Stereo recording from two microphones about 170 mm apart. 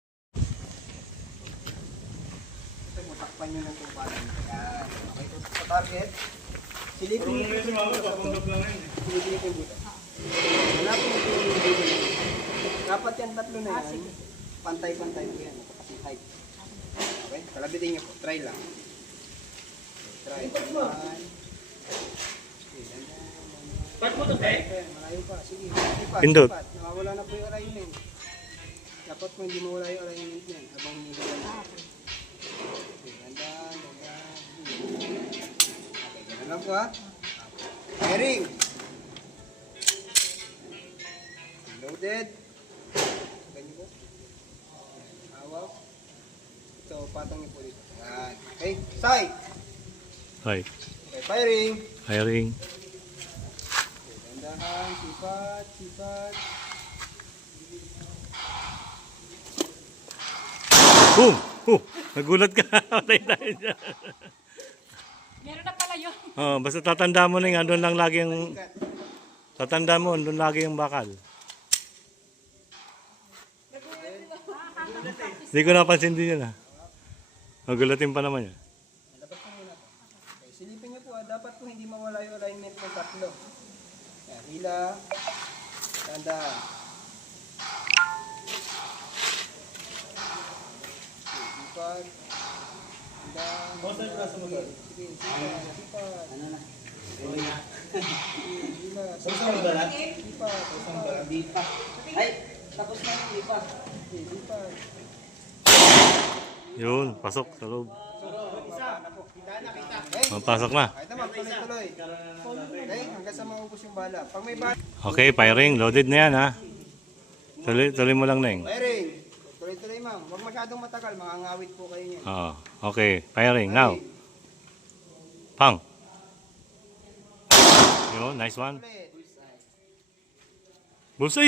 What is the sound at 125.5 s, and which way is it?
A man's voice, 5° left (ahead or behind).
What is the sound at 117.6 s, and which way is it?
Speech, 10° left (ahead or behind).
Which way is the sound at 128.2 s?
5° left (ahead or behind).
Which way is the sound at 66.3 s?
10° left (ahead or behind).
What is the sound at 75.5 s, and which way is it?
A man's voice, 10° right (ahead or behind).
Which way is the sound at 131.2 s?
10° left (ahead or behind).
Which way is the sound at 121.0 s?
15° right (ahead or behind).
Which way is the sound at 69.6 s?
15° left (ahead or behind).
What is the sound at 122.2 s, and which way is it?
A man's voice, 5° left (ahead or behind).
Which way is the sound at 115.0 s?
Centre (ahead or behind).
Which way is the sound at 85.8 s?
10° left (ahead or behind).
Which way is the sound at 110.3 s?
5° right (ahead or behind).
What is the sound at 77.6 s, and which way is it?
A man's voice, 5° left (ahead or behind).